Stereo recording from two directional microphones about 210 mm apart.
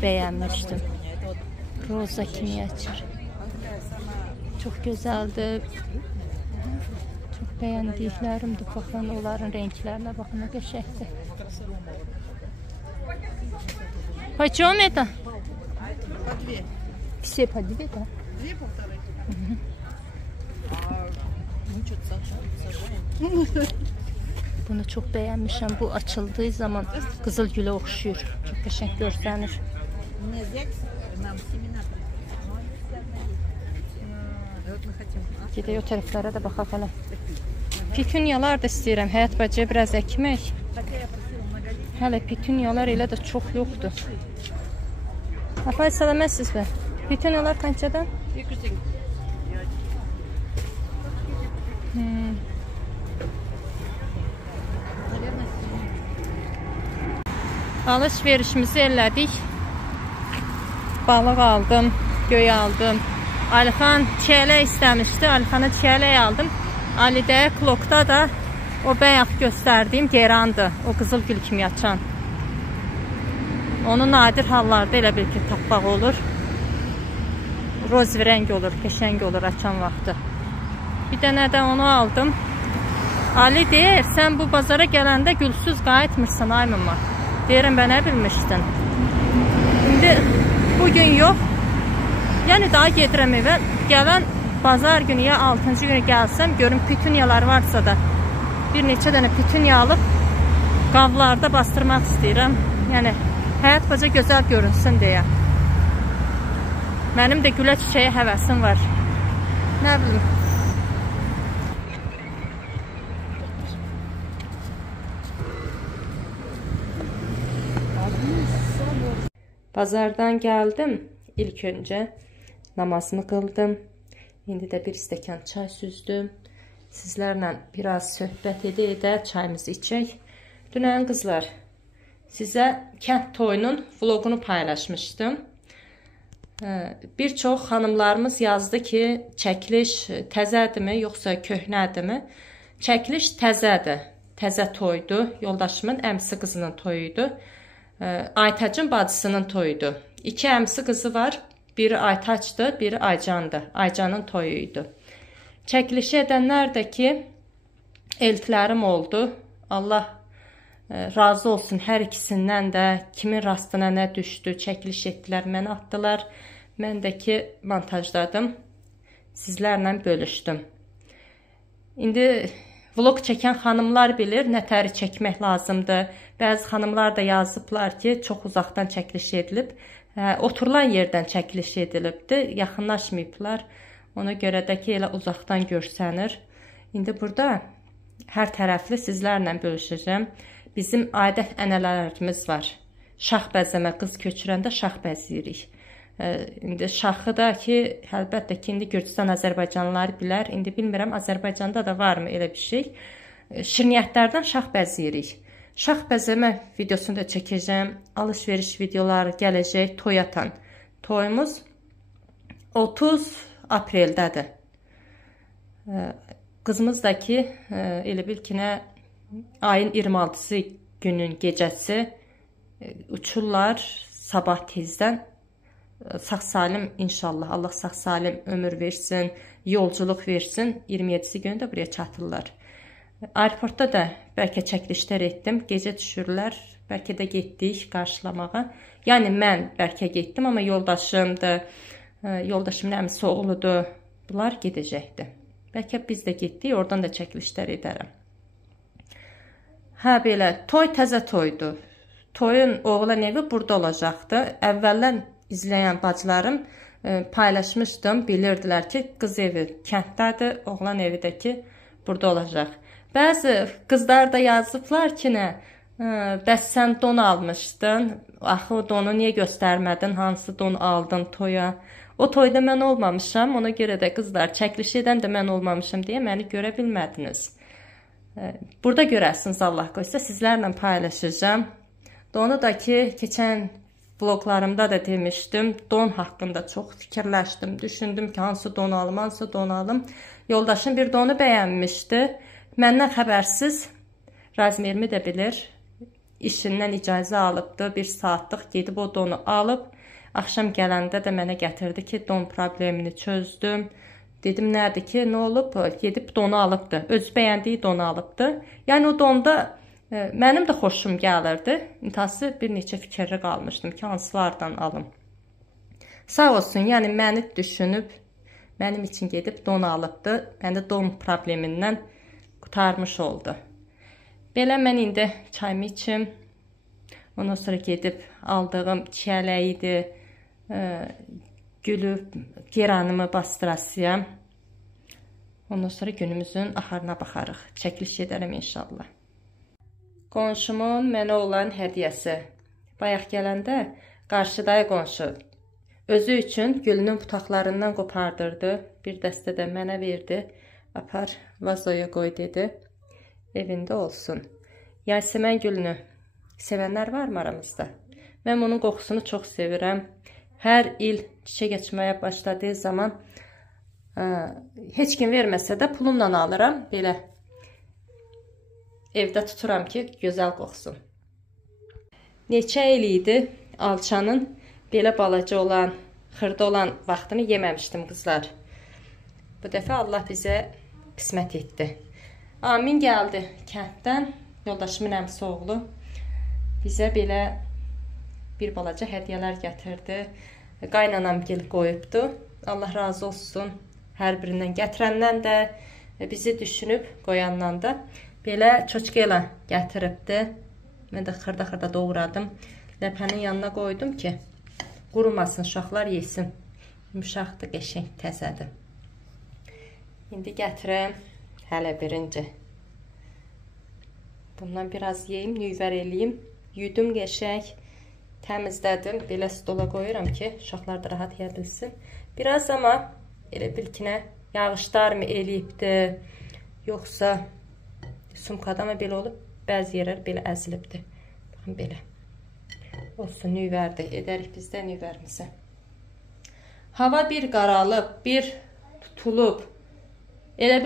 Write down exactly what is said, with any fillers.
beğenmiştim. Rosa Miniature. Çok güzeldi. Çok beğendiklerimdi. Bakın onların renklerine bakın, ne geçekti. Почем это? По две. Все по две, да? Две полторы. Угу. А мы что-то сажаем. Bunu çok beğenmişim. Bu açıldığı zaman Kızılgül'e okşuyor. Çok teşekkür görseniz. Gidelim o taraflara da bakalım. Pitunyalar da istiyorum. Həyat bacıya biraz ekmek. Hələ pitunyalar elə də çox yoxdur. Afay salamətsiz mi? Pitunyalar kaçadan? Hmm. Alışverişimizi elədik. Balıq aldım, göy aldım. Alifan çiyələk istəmişdi. Alifana çiyələk aldım. Alidə Klokda da o bayaq göstərdiyim gerandı. O qızılgül kimi açan. Onu nadir hallarda elə bil ki tapmaq olur. Roz rəng olur, peşəng olur açan vaxtı. Bir dənə də onu aldım. Ali deyir, sən bu bazara gələndə gülsüz qayıtmırsan ay mama. Deyirəm, bə nə bilmişdin? İndi bugün yox. Yəni daha gedirəm evə. Gələn bazar günü ya altıncı günü gəlsəm, görüm pitunyalar varsa da bir neçə dənə pitunya alıb qavlarda bastırmaq istəyirəm. Yəni həyat baca gözəl görünsün deyə. Mənim də gülə çiçəyə həvəsim var. Nə bilim. Bazardan gəldim. İlk öncə namazımı qıldım. İndi də bir stəkan çay süzdüm. Sizlərlə biraz söhbət edə-edə çayımızı içək. Dünən qızlar, sizə kənd toyunun vloqunu paylaşmışdım. Bir çox xanımlarımız yazdı ki, çəkiliş təzədirmi, yoxsa köhnədirmi? Çəkiliş təzədir. Təzə toydu. Yoldaşımın əmsi qızının toyuydu. Aytacın bacısının toyuydu. İki əmsi qızı var. Biri Aytaçdı, biri Aycandı. Aycanın toyuydu. Çəkilişi edənlər də ki, eltilərim oldu. Allah razı olsun hər ikisindən də. Kimin rastına nə düşdü, çəkiliş etdilər, mənə atdılar. Mən də ki, montajladım. Sizlərlə bölüşdüm. İndi vlog çəkən xanımlar bilir, nətəri çəkmək lazımdır. Bəzi xanımlar da yazıblar ki, çox uzaqdan çəkiliş edilib. Oturulan yerdən çəkiliş edilibdir. Yaxınlaşmayıblar. Ona görə də ki, elə uzaqdan görsənir. İndi burada hər tərəfli sizlərlə bölüşəcəm. Bizim adət ənələrimiz var. Şax bəzəmə, qız köçürəndə şax bəziyirik. İndi şaxı da ki, əlbəttə ki, indi Gürcistan Azərbaycanlıları bilər. İndi bilmirəm, Azərbaycanda da varmı elə bir şey. Şirniyyətlərdən şax bəziyirik. Şax bəzəmə videosunu da çəkəcəm. Alışveriş videoları gələcək toy atan. Toyumuz otuz apreldədir. Qızımız da ki, elə bil ki, ayın iyirmi altısı günün gecəsi uçurlar sabah tezdən sağ salim inşallah, Allah sağ salim ömür versin, yolculuq versin. iyirmi yedisi günü də buraya çatırlar. Aeroportda da bəlkə çəkilişlər etdim. Gecə düşürlər, bəlkə də getdik qarşılamağa. Yəni mən bəlkə getdim, amma yoldaşımdır, yoldaşımın əmisi oğludur. Bunlar gedəcəkdi. Bəlkə biz də getdik, oradan da çəkilişlər edərəm. Hə belə, toy təzə toydu. Toyun oğlan evi burada olacaqdı. Əvvəldən izləyən bacılarım paylaşmışdım, bilirdilər ki, qız evi kənddədir, oğlan evi də ki, burada olacaq. Bəzi qızlar da yazıblar ki, nə, bəs sən don almışdın, axı o donu niyə göstərmədin, hansı don aldın toya? O toyda mən olmamışam, ona görə də qızlar çəkiliş edən də mən olmamışam deyə məni görə bilmədiniz. Burada görərsiniz, Allah qoysa, sizlərlə paylaşacağım. Donu da ki, keçən vloglarımda da demişdim, don haqqında çox fikirləşdim, düşündüm ki, hansı don alım, hansı don alım. Yoldaşım bir donu bəyənmişdi, məndən xəbərsiz, Razmerimi də bilir, işindən icazə alıbdı, bir saatlıq gedib o donu alıb, axşam gələndə də mənə gətirdi ki, don problemini çözdüm. Dedim, nədir ki, nə olub? Gedib donu alıbdı, öz bəyəndiyi donu alıbdı. Yəni o donda mənim də xoşum gəlirdi. İntihası bir neçə fikirli qalmışdım ki, hansılardan alım. Sağ olsun, yəni məni düşünüb, mənim üçün gedib don alıbdı. Məndə don problemindən qutarmış oldu. Belə mən indi çayımı içim. Ondan sonra gedib aldığım çiyələyidir, gülü, geranımı bastırasıyam. Ondan sonra günümüzün axarına baxarıq. Çəkiliş edərəm inşallah. Qonşumun mənə olan hədiyəsi. Bayaq gələndə qarşıdayı qonşu özü üçün gülünün butaqlarından qopardırdı. Bir dəstə də mənə verdi. Apar, vazoya qoy dedi. Evində olsun. Yasəmən gülünü sevənlər var mı aramızda? Mən onun qoxusunu çox sevirəm. Hər il çiçək açmaya başladığı zaman ə, heç kim verməsə də pulumla alıram. Belə evdə tuturam ki, gözəl qoxsun. Neçə il idi alçanın belə balaca olan, xırda olan vaxtını yeməmişdim qızlar. Bu dəfə Allah bizə qismət etdi. Amin gəldi kənddən, yoldaşımın əmisi oğlu bizə belə bir balaca hədiyyələr gətirdi. Qaynanam gel qoyubdu. Allah razı olsun hər birindən, gətirəndən də, bizi düşünüb qoyandan da. Belə çoçkela gətiribdi. Mən də xırda-xırda doğradım. Ləpənin yanına qoydum ki, qurumasın, uşaqlar yesin. Yumuşaqdır, qəşəng, təzədir. İndi gətirəm hələ birinci. Bundan biraz yeyim, nüvər eləyim. Yudum qəşəng, təmizlədim. Belə stola qoyuram ki, uşaqlar da rahat yeyə bilsin. Biraz amma elə bilkinə yağışlar mı eləyibdi, yoxsa sumkada mı belə olub, bəzi yerlər belə əzilibdi. Baxın, belə. Olsun, nüvərdir. Edərik biz də nüvərimizi. Hava bir qaralıb, bir tutulub. Elə bir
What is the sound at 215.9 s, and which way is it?
A woman's voice, 10° left (ahead or behind).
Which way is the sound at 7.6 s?
Centre (ahead or behind).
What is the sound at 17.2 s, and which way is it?
Speech, 15° left (ahead or behind).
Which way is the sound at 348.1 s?
10° left (ahead or behind).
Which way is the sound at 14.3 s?
Centre (ahead or behind).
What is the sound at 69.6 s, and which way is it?
Speech, 10° left (ahead or behind).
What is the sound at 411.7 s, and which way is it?
Speech, 5° left (ahead or behind).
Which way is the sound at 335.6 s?
5° left (ahead or behind).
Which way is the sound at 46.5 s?
5° right (ahead or behind).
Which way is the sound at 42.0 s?
5° right (ahead or behind).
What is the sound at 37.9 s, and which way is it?
Speech, 5° left (ahead or behind).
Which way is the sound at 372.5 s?
Centre (ahead or behind).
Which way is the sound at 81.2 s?
5° left (ahead or behind).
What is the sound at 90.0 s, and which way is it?
Vehicle, 10° left (ahead or behind).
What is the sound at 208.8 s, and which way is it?
A woman's voice, 15° left (ahead or behind).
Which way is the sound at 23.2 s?
35° left (ahead or behind).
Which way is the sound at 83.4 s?
10° left (ahead or behind).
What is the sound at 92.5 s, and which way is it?
Speech, 10° left (ahead or behind).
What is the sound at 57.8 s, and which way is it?
Speech, 5° left (ahead or behind).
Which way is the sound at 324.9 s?
5° left (ahead or behind).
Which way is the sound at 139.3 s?
5° right (ahead or behind).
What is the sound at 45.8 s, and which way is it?
Speech, 10° right (ahead or behind).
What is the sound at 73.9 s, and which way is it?
Speech, 10° left (ahead or behind).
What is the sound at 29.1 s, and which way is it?
Speech, 10° right (ahead or behind).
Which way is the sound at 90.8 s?
10° left (ahead or behind).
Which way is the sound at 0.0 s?
10° left (ahead or behind).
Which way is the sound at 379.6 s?
Centre (ahead or behind).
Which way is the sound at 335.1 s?
10° left (ahead or behind).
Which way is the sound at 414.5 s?
5° left (ahead or behind).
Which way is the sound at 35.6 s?
Centre (ahead or behind).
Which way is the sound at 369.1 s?
Centre (ahead or behind).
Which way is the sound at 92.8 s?
10° left (ahead or behind).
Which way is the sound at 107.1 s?
10° left (ahead or behind).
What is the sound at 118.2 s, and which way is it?
Vehicle, 50° right (ahead or behind).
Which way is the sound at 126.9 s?
15° left (ahead or behind).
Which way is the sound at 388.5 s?
Centre (ahead or behind).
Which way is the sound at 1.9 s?
Centre (ahead or behind).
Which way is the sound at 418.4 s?
Centre (ahead or behind).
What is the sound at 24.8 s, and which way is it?
Speech, centre (ahead or behind).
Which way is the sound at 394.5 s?
Centre (ahead or behind).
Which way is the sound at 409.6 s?
Centre (ahead or behind).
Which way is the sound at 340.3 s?
5° left (ahead or behind).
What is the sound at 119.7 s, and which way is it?
A woman's voice, 5° left (ahead or behind).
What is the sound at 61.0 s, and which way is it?
Speech, 10° left (ahead or behind).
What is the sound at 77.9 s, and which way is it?
Speech, 10° left (ahead or behind).